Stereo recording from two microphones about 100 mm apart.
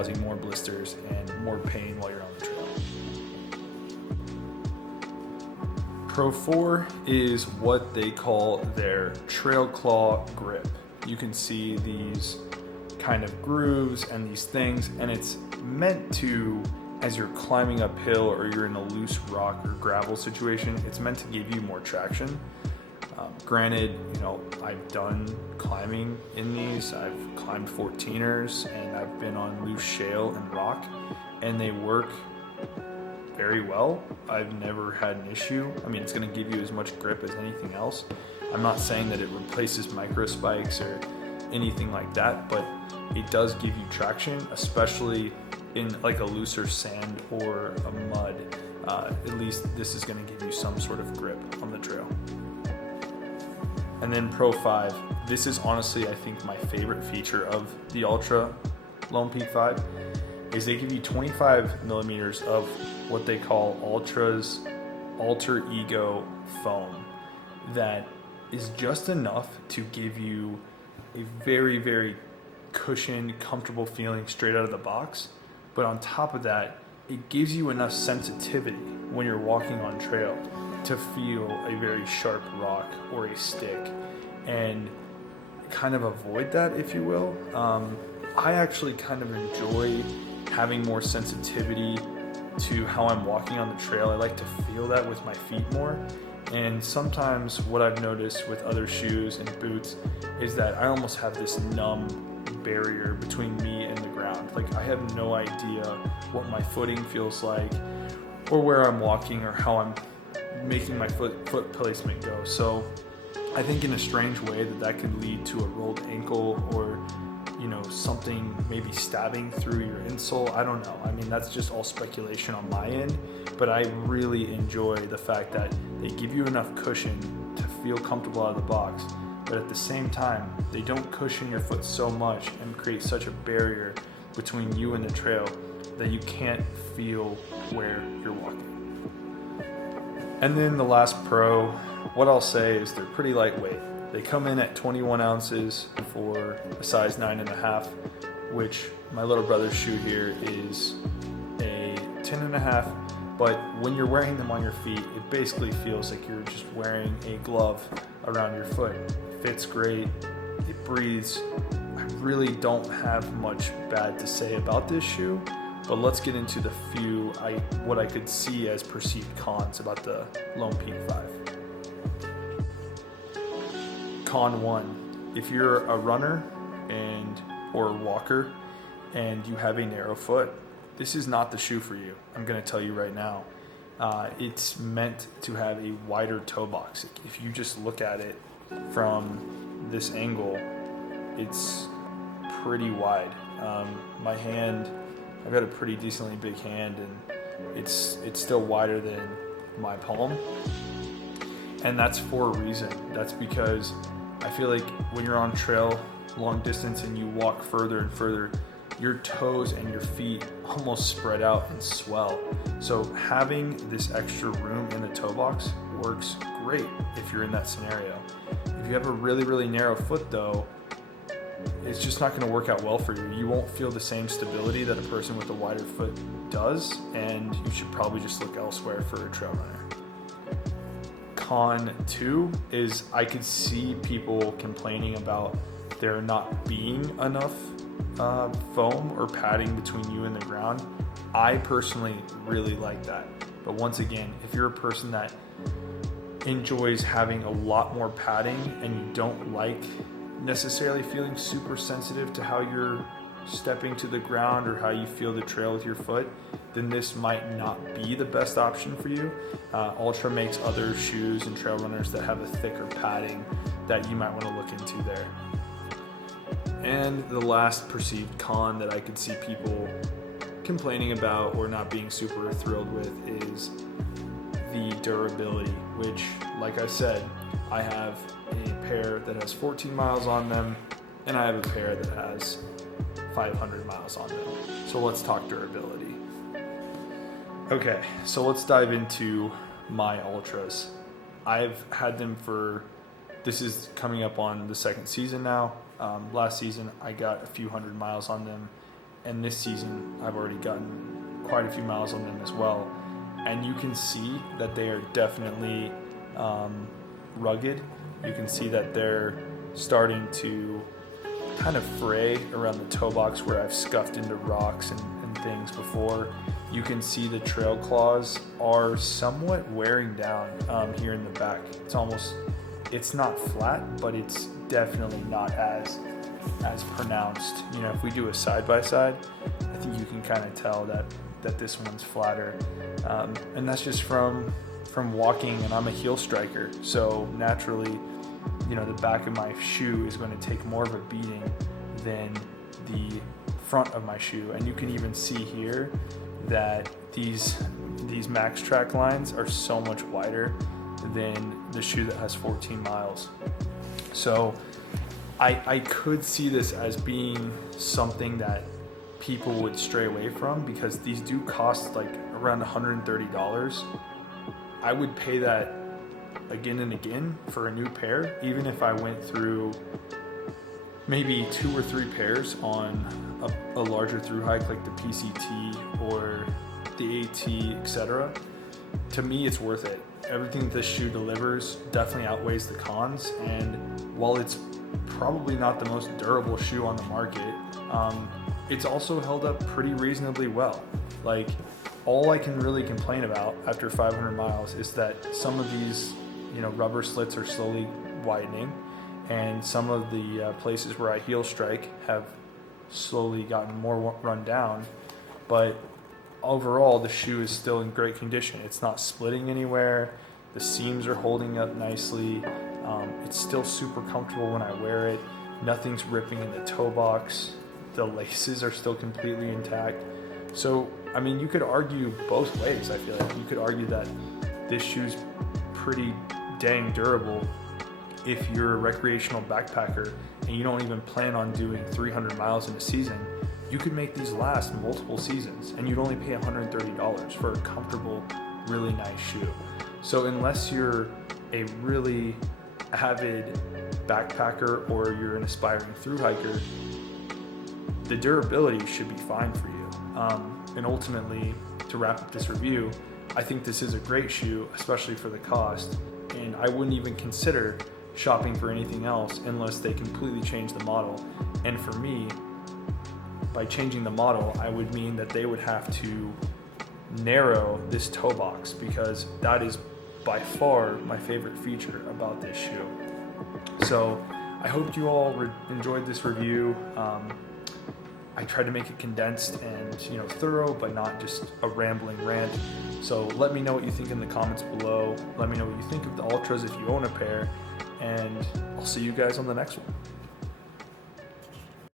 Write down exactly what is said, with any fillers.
causing more blisters and more pain while you're on the trail. Pro four is what they call their Trail Claw grip. You can see these kind of grooves and these things, and it's meant to, as you're climbing uphill or you're in a loose rock or gravel situation, it's meant to give you more traction. Um, granted, you know, I've done climbing in these. I've climbed fourteeners and I've been on loose shale and rock, and they work very well. I've never had an issue. I mean, it's going to give you as much grip as anything else. I'm not saying that it replaces micro spikes or anything like that, but it does give you traction, especially in like a looser sand or a mud. Uh, at least this is going to give you some sort of grip on the trail. And then Pro five, this is honestly, I think, my favorite feature of the Altra Lone Peak five, is they give you twenty-five millimeters of what they call Altra's Alter Ego foam that is just enough to give you a very, very cushioned, comfortable feeling straight out of the box. But on top of that, it gives you enough sensitivity when you're walking on trail to feel a very sharp rock or a stick and kind of avoid that, if you will. Um, I actually kind of enjoy having more sensitivity to how I'm walking on the trail. I like to feel that with my feet more. And sometimes what I've noticed with other shoes and boots is that I almost have this numb barrier between me and the ground. Like, I have no idea what my footing feels like or where I'm walking or how I'm making my foot, foot placement go. So I think in a strange way that that could lead to a rolled ankle or, you know, something maybe stabbing through your insole. I don't know. I mean, that's just all speculation on my end, but I really enjoy the fact that they give you enough cushion to feel comfortable out of the box, but at the same time, they don't cushion your foot so much and create such a barrier between you and the trail that you can't feel where you're walking. And then the last Pro, what I'll say is they're pretty lightweight. They come in at twenty-one ounces for a size nine and a half, which my little brother's shoe here is a ten and a half. But when you're wearing them on your feet, it basically feels like you're just wearing a glove around your foot. It fits great, it breathes. I really don't have much bad to say about this shoe, but let's get into the few, I what I could see as perceived cons about the Lone Peak five. Con one, if you're a runner and or a walker and you have a narrow foot, this is not the shoe for you. I'm going to tell you right now. Uh, it's meant to have a wider toe box. If you just look at it from this angle, it's pretty wide. Um, my hand, I've got a pretty decently big hand, and it's it's still wider than my palm. And that's for a reason. That's because I feel like when you're on trail long distance and you walk further and further, your toes and your feet almost spread out and swell. So having this extra room in the toe box works great if you're in that scenario. If you have a really, really narrow foot though, it's just not going to work out well for you. You won't feel the same stability that a person with a wider foot does, and you should probably just look elsewhere for a trail runner. Con two is I could see people complaining about there not being enough uh, foam or padding between you and the ground. I personally really like that. But once again, if you're a person that enjoys having a lot more padding and you don't like necessarily feeling super sensitive to how your stepping to the ground or how you feel the trail with your foot, then this might not be the best option for you. Uh, Altra makes other shoes and trail runners that have a thicker padding that you might want to look into there. And the last perceived con that I could see people complaining about or not being super thrilled with is the durability, which, like I said, I have a pair that has fourteen miles on them, and I have a pair that has five hundred miles on them. So let's talk durability. Okay, so let's dive into my Altras. I've had them for, this is coming up on the second season now. Um, last season I got a few hundred miles on them, and this season I've already gotten quite a few miles on them as well. And you can see that they are definitely um, rugged. You can see that they're starting to kind of fray around the toe box where I've scuffed into rocks and, and things before. You can see the trail claws are somewhat wearing down um, here in the back. It's almost, it's not flat, but it's definitely not as as pronounced. You know, if we do a side by side, I think you can kind of tell that that this one's flatter, um, and that's just from from walking. And I'm a heel striker, so naturally, you know, the back of my shoe is going to take more of a beating than the front of my shoe. And you can even see here that these these Max Track lines are so much wider than the shoe that has fourteen miles. So I, I could see this as being something that people would stray away from, because these do cost like around one hundred thirty dollars. I would pay that again and again for a new pair, even if I went through maybe two or three pairs on a, a larger through hike like the P C T or the AT, et cetera. To me, it's worth it. Everything this shoe delivers definitely outweighs the cons, and while it's probably not the most durable shoe on the market, um, it's also held up pretty reasonably well. Like, all I can really complain about after five hundred miles is that some of these, you know, rubber slits are slowly widening, and some of the uh, places where I heel strike have slowly gotten more run down. But overall, the shoe is still in great condition. It's not splitting anywhere. The seams are holding up nicely. Um, it's still super comfortable when I wear it. Nothing's ripping in the toe box. The laces are still completely intact. So, I mean, you could argue both ways, I feel like. You could argue that this shoe's pretty dang durable if you're a recreational backpacker and you don't even plan on doing three hundred miles in a season. You could make these last multiple seasons, and you'd only pay one hundred thirty dollars for a comfortable, really nice shoe. So unless you're a really avid backpacker or you're an aspiring thru hiker, the durability should be fine for you. Um, and ultimately, to wrap up this review, I think this is a great shoe, especially for the cost, and I wouldn't even consider shopping for anything else unless they completely change the model. And for me, by changing the model, I would mean that they would have to narrow this toe box, because that is by far my favorite feature about this shoe. So I hope you all re- enjoyed this review. Um, I tried to make it condensed and, you know, thorough, but not just a rambling rant. So let me know what you think in the comments below. Let me know what you think of the Altras if you own a pair, and I'll see you guys on the next one.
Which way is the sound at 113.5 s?
60° left (ahead or behind).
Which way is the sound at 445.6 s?
60° left (ahead or behind).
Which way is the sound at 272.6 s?
Centre (ahead or behind).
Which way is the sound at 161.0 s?
55° left (ahead or behind).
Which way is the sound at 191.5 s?
60° left (ahead or behind).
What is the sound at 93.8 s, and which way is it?
Speech, 50° left (ahead or behind).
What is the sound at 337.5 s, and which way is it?
Speech, 55° left (ahead or behind).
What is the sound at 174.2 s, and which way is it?
Speech, 60° left (ahead or behind).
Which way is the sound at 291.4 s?
55° left (ahead or behind).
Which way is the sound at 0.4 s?
60° left (ahead or behind).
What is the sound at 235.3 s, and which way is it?
Speech, 50° left (ahead or behind).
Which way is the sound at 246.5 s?
50° left (ahead or behind).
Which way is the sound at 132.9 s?
55° left (ahead or behind).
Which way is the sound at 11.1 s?
55° left (ahead or behind).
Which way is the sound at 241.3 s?
55° left (ahead or behind).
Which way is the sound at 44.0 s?
70° left (ahead or behind).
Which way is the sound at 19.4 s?
60° left (ahead or behind).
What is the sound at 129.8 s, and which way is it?
Speech, 50° left (ahead or behind).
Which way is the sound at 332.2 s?
50° left (ahead or behind).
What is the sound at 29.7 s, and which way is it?
Speech, 60° left (ahead or behind).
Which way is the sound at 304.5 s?
55° left (ahead or behind).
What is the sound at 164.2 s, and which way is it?
Speech, 55° left (ahead or behind).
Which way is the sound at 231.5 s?
55° left (ahead or behind).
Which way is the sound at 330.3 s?
60° left (ahead or behind).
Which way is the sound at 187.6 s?
60° left (ahead or behind).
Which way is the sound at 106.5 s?
55° left (ahead or behind).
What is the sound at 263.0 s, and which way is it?
Speech, 60° left (ahead or behind).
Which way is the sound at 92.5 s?
55° left (ahead or behind).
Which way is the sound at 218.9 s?
55° left (ahead or behind).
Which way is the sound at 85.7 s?
55° left (ahead or behind).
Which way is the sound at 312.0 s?
55° left (ahead or behind).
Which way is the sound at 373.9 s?
55° left (ahead or behind).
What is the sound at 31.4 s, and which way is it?
Speech, 55° left (ahead or behind).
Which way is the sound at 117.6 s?
55° left (ahead or behind).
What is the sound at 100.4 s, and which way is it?
Speech, 55° left (ahead or behind).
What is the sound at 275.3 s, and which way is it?
Speech, centre (ahead or behind).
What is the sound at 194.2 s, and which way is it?
Speech, 55° left (ahead or behind).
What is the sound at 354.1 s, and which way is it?
Speech, 50° left (ahead or behind).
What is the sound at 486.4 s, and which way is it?
Speech, 55° left (ahead or behind).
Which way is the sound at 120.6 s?
55° left (ahead or behind).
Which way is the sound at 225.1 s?
60° left (ahead or behind).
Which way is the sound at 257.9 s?
55° left (ahead or behind).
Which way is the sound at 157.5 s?
60° left (ahead or behind).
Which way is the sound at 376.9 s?
55° left (ahead or behind).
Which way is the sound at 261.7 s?
50° left (ahead or behind).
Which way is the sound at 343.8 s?
55° left (ahead or behind).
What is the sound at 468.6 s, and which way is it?
Speech, 55° left (ahead or behind).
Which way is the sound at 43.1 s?
60° left (ahead or behind).